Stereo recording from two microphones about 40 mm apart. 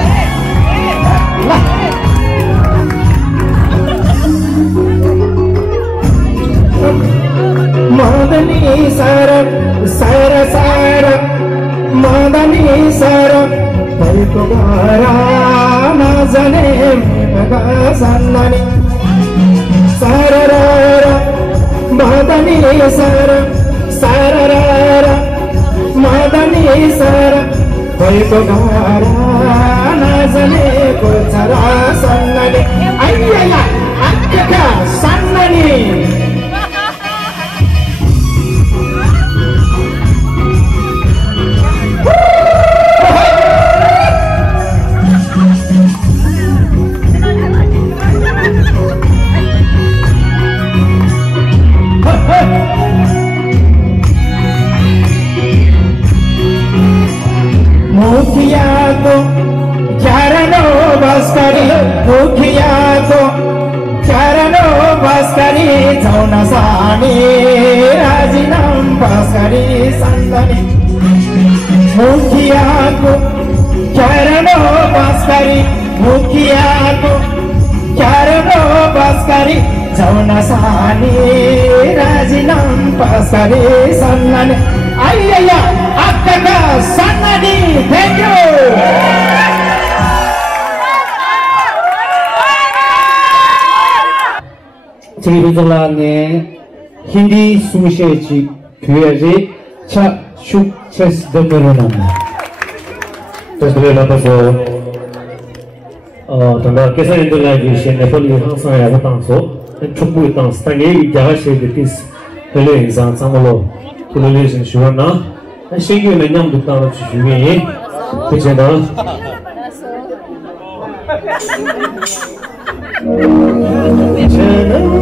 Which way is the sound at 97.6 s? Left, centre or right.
Centre.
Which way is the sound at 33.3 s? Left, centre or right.
Centre.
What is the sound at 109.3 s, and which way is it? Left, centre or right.
A man's voice, centre.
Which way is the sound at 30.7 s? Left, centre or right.
Centre.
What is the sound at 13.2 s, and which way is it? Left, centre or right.
Music, centre.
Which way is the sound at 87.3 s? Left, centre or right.
Centre.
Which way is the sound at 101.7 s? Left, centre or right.
Centre.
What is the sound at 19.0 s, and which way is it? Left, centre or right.
Music, centre.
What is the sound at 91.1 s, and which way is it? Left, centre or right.
Run, centre.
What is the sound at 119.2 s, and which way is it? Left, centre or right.
Chatter, centre.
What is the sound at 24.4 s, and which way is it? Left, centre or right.
Music, centre.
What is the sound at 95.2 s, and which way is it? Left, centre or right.
Speech, centre.